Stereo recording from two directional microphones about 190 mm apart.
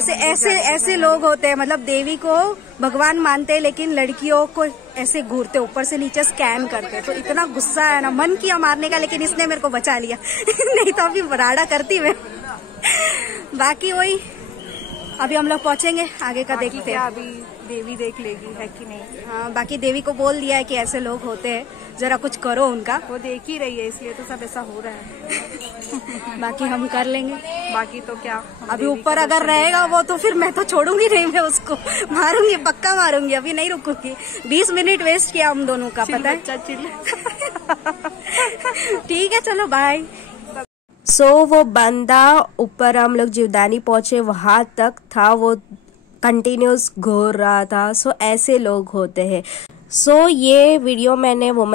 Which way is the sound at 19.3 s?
20° right (ahead or behind).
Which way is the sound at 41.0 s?
35° left (ahead or behind).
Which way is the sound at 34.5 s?
15° right (ahead or behind).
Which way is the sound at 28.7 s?
15° right (ahead or behind).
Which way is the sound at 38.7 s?
15° right (ahead or behind).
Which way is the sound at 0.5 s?
15° right (ahead or behind).